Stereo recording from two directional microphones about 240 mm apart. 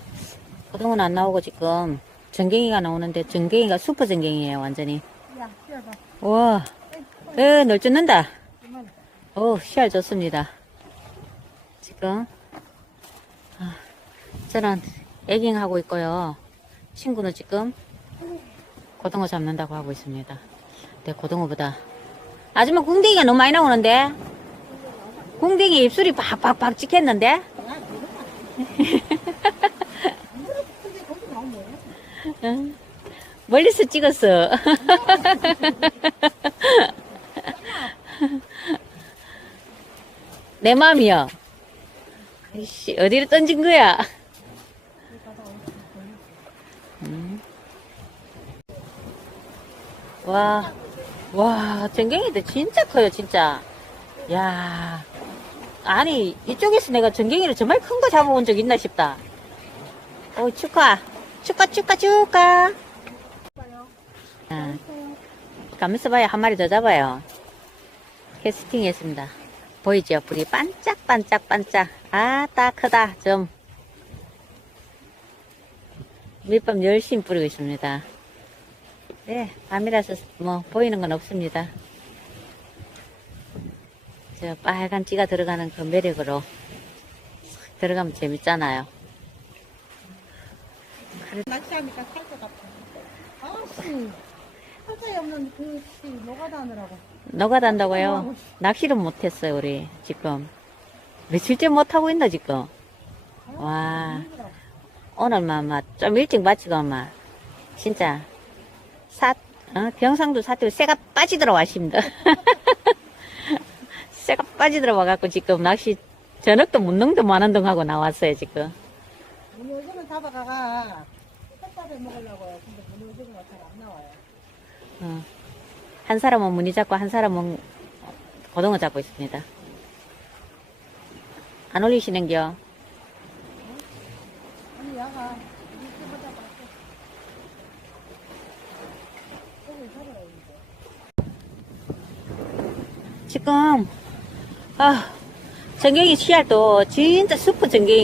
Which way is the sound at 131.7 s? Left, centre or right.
Centre.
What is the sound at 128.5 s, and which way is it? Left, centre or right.
Speech, centre.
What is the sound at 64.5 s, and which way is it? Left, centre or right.
Speech, centre.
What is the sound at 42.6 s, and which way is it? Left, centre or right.
Speech, centre.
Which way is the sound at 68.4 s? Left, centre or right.
Centre.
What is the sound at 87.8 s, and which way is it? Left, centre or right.
Speech, centre.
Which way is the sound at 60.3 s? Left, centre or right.
Centre.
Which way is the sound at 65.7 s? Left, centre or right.
Centre.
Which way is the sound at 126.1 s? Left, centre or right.
Centre.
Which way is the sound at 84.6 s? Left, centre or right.
Centre.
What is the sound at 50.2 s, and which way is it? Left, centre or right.
Speech, centre.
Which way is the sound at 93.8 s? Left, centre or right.
Centre.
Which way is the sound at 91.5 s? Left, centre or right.
Left.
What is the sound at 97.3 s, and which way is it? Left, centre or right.
Speech, centre.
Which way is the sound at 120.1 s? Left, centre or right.
Centre.